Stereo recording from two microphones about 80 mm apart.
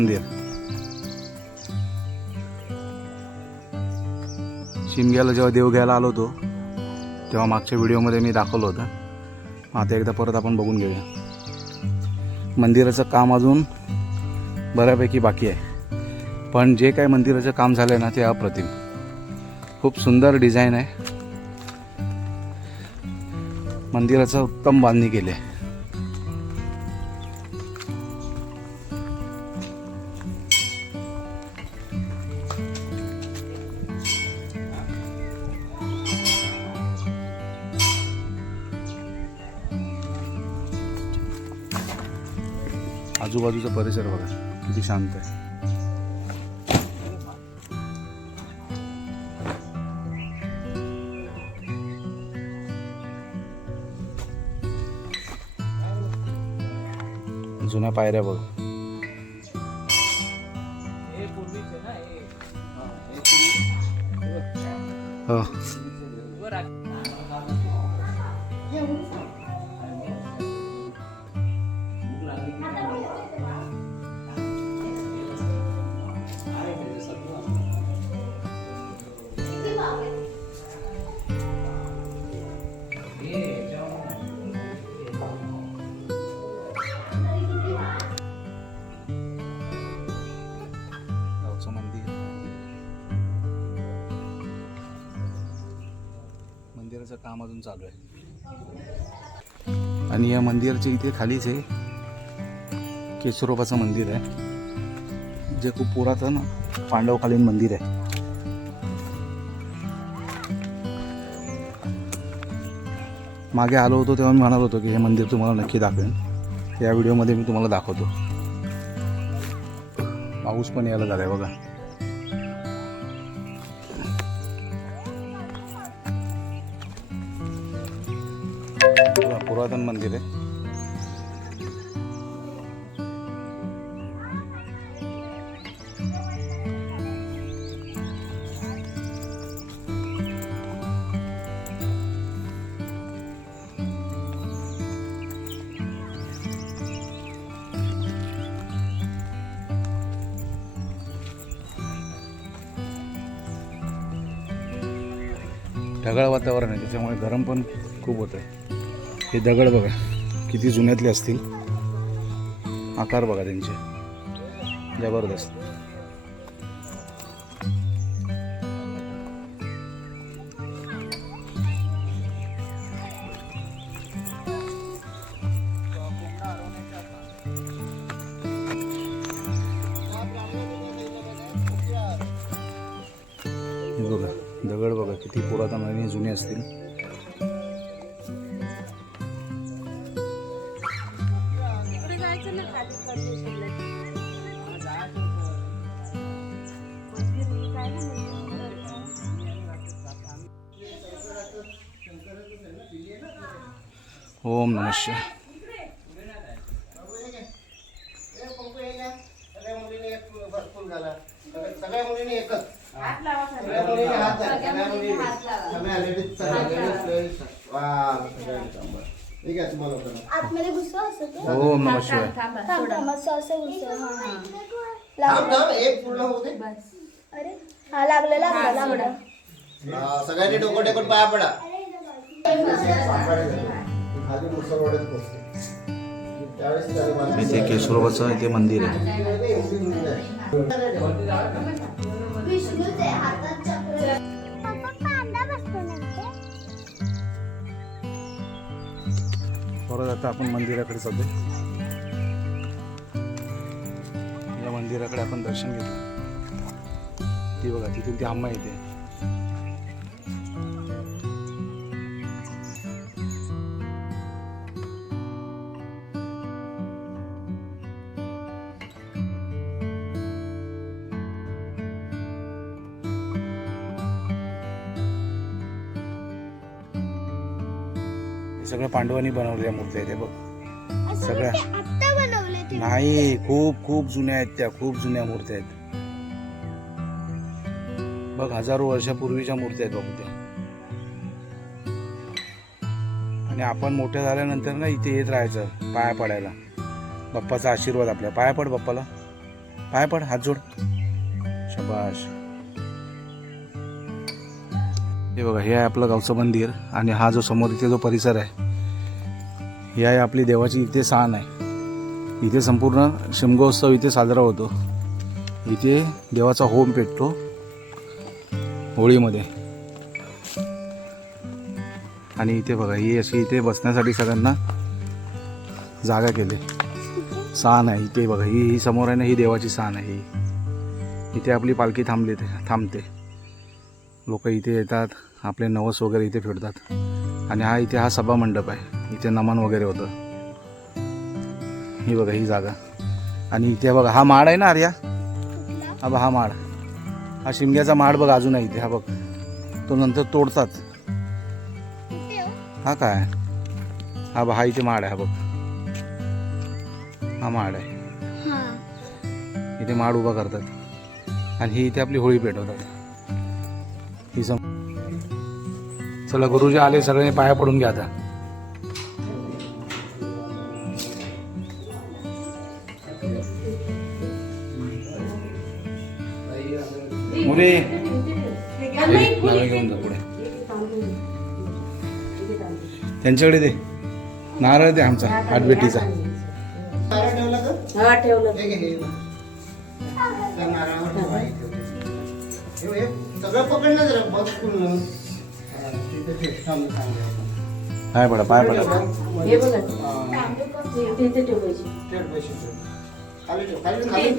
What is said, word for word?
शिमग्याला जेव्हा देव घ्यायला आलो होतो तेव्हा मागच्या व्हिडिओमध्ये मी दाखवलं होतं. आता एकदा परत आपण बघून घेऊया. मंदिराचं काम अजून बऱ्यापैकी बाकी आहे, पण जे काय मंदिराचं काम झालं आहे ना ते अप्रतिम. खूप सुंदर डिझाईन आहे. मंदिराचं उत्तम बांधणी केली आहे. आजूबाजूचा परिसर बघा किती शांत आहे. जुन्या पायऱ्या बघ. हो मंदिराचं काम अजून चालू आहे. आणि या मंदिराच्या इथे खालीच आहे केशरोबाचं मंदिर आहे, जे खूप पुरातन पांडवकालीन मंदिर आहे. मागे आलो होतो तेव्हा मी म्हणालो होतो की हे मंदिर तुम्हाला नक्की दाखवेन. या व्हिडिओमध्ये मी तुम्हाला दाखवतो. पाऊस पण यायला झालाय बघा. पुरातन मंदिर आहे. ढगाळ वातावरण आहे त्याच्यामुळे गरम पण खूप होत आहे. हे दगड बघा किती जुन्यातले असतील. आकार बघा त्यांचे जबरदस्त. हे बघा दगड बघा किती पुरातन आणि जुने असतील. ओम नमः शिवाय. सगळ्या मुलीने एक फुल घाला. सगळ्या मुलीने एकच हात लावा. सगळ्या मुलीने हात लावा. सगळ्या मुलीने सगळ्या लेडीज लेडीज वा ठीक आहे. तुम्हाला करा आतमध्ये घुसवा असं. ओम नमः शिवाय. थांबा थांबा असं घुसवा. हां थांब थांब एक पूर्ण होते बस. अरे हा लागलं लागलं लागलं. सगळ्यांनी डोकं टेकून पाया पडा. खाली मुसळवाड्यात पोहोचते. इथे केशवरावाचं इथे मंदिर आहे. परत आता आपण मंदिराकडे चालतो. या मंदिराकडे आपण दर्शन घेतलं. ती बघा तिथून ती आम्हा येते. सगळं पांडवांनी बनवलेल्या मूर्त्या आहेत. बघ सगळ्या नाही खूप खूप जुन्या आहेत. त्या खूप जुन्या मूर्त्या आहेत. बघ हजारो वर्षापूर्वीच्या मूर्त्या आहेत बघू त्या. आणि आपण मोठ्या झाल्यानंतर ना इथे येत राहायचं पाया पडायला. बाप्पाचा आशीर्वाद आपल्या पाया पड. बाप्पाला पाया पड. हात जोड. शाबाश. हे बघा हे आहे आपलं गावचं मंदिर. आणि हा जो समोर इथे जो परिसर आहे ही आहे आपली देवाची इथे सान आहे. इथे संपूर्ण शिमगोत्सव इथे साजरा होतो. इथे देवाचा होम पेटतो होळीमध्ये. आणि इथे बघा ही अशी इथे बसण्यासाठी सगळ्यांना जागा केली. सान आहे इथे बघा. ही ही समोर आहे ना ही देवाची सान आहे. ही इथे आपली पालखी थांबली थांबते. लोक इथे येतात आपले नवस वगैरे इथे फेडतात. आणि हा इथे हा सभा मंडप आहे. इथे नमन वगैरे होतं. ही बघा ही जागा. आणि इथे बघा हा माड आहे ना आर्या. हा बघा हा माड. हा शिमग्याचा माड बघ अजून आहे इथे. हा बघ तो नंतर तोडतात. हा काय हा बघा हा इथे माड आहे. हा बघ हा माड आहे. इथे माड उभा करतात. आणि ही इथे आपली होळी पेटवतात. ही सम चला गुरुजी आले. सगळ्यांनी पाया पडून घ्या आता. मुरे घेऊन जा पुढे. त्यांच्याकडे दे नारळ दे आमचा हातबेटीचा. सगळं पकडलं जरा बघ पूर्ण. पाय पडा पाय पडा. हे बघा तिथे ठेवायची. खाली ठेव खाली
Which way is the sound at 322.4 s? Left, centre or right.
Centre.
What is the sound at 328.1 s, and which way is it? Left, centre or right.
Speech, right.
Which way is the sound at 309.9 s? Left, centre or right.
Right.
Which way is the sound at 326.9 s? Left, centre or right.
Centre.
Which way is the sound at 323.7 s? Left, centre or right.
Right.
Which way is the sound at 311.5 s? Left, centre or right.
Centre.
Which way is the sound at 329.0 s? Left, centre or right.
Centre.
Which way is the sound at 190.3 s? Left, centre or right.
Centre.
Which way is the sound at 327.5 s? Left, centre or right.
Right.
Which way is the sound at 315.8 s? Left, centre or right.
Right.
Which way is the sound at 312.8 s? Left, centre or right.
Right.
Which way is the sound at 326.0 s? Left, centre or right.
Right.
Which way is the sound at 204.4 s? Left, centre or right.
Centre.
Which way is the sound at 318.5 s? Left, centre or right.
Centre.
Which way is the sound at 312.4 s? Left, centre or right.
Right.